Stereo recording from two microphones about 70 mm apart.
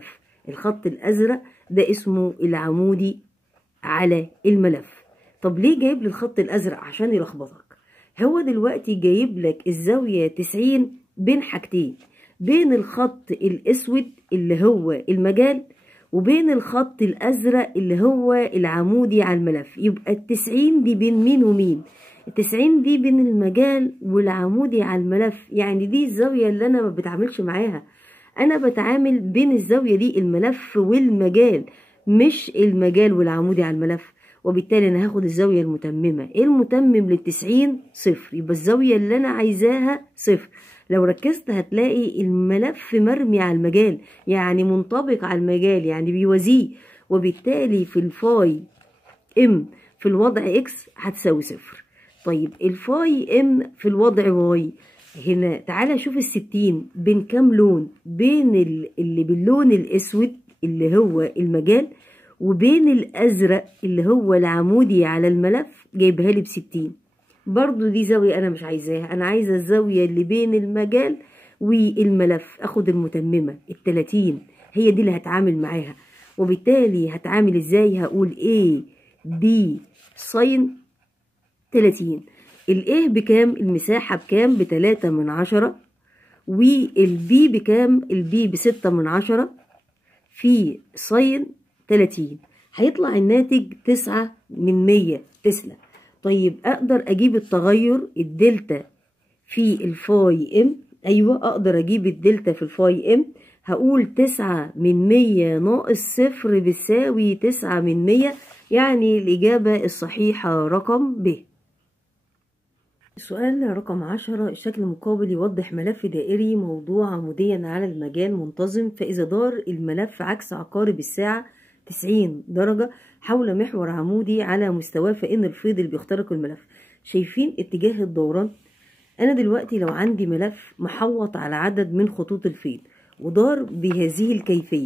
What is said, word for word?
الخط الازرق ده اسمه العمودي على الملف. طب ليه جايب لي الخط الازرق؟ عشان يلخبطك. هو دلوقتي جايب لك الزاويه تسعين بين حاجتين، بين الخط الاسود اللي هو المجال وبين الخط الازرق اللي هو العمودي على الملف. يبقى التسعين دي بين مين ومين؟ التسعين دي بين المجال والعمودي على الملف. يعني دي الزاويه اللي انا ما بتعاملش معاها، انا بتعامل بين الزاويه دي الملف والمجال، مش المجال والعمودي على الملف. وبالتالي انا هاخد الزاويه المتممه. المتمم للتسعين صفر، يبقى الزاويه اللي انا عايزاها صفر. لو ركزت هتلاقي الملف مرمي على المجال، يعني منطبق على المجال، يعني بيوازيه. وبالتالي في الفاي ام في الوضع اكس هتساوي صفر. طيب الفاي ام في الوضع واي، هنا تعالى شوف الستين بين كام لون؟ بين اللي باللون الاسود اللي هو المجال وبين الازرق اللي هو العمودي على الملف، جايبها لي بستين. برضو دي زاوية انا مش عايزاها، انا عايزة الزاوية اللي بين المجال والملف، اخد المتممة التلاتين، هي دي اللي هتعامل معاها. وبالتالي هتعامل ازاي؟ هقول A D ساين تلاتين. الايه بكام؟ المساحة بكام؟ بتلاتة من عشرة. والبي بكام؟ البي بستة من عشرة في ساين تلاتين. هيطلع الناتج تسعة من مية تسلا. طيب اقدر اجيب التغير الدلتا في الفاي ام؟ ايوه اقدر اجيب الدلتا في الفاي ام. هقول تسعة من مية ناقص صفر بتساوي تسعة من مية، يعني الاجابة الصحيحة رقم ب. السؤال رقم عشرة، الشكل المقابل يوضح ملف دائري موضوع عموديا على المجال منتظم، فإذا دار الملف عكس عقارب الساعة تسعين درجة حول محور عمودي على مستواه فإن الفيض اللي بيخترق الملف. شايفين اتجاه الدوران؟ أنا دلوقتي لو عندي ملف محوط على عدد من خطوط الفيض ودار بهذه الكيفية،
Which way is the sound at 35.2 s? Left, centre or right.
Centre.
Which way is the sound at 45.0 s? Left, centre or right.
Centre.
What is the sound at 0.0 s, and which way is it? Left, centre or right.
A woman's voice, left.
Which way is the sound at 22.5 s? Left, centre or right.
Left.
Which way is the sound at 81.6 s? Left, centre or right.
Left.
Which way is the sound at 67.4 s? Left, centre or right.
Left.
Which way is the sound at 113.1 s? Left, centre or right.
Left.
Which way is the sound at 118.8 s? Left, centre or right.
Left.